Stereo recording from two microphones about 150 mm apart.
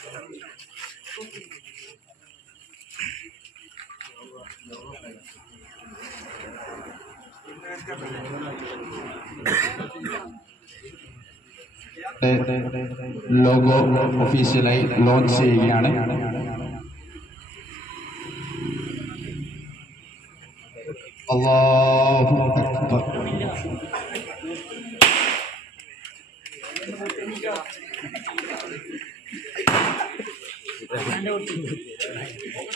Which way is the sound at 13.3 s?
65° left (ahead or behind).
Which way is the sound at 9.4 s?
20° right (ahead or behind).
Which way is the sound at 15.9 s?
45° left (ahead or behind).